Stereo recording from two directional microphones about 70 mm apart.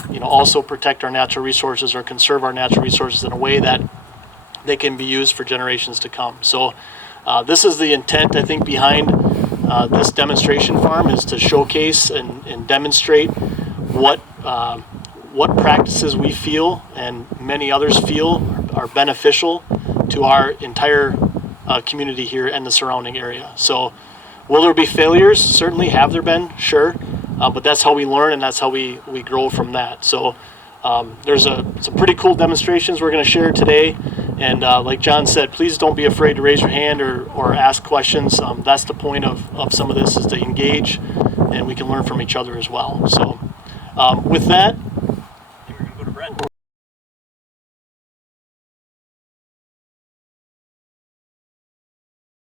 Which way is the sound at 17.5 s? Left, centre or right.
Left.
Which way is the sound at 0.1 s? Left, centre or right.
Left.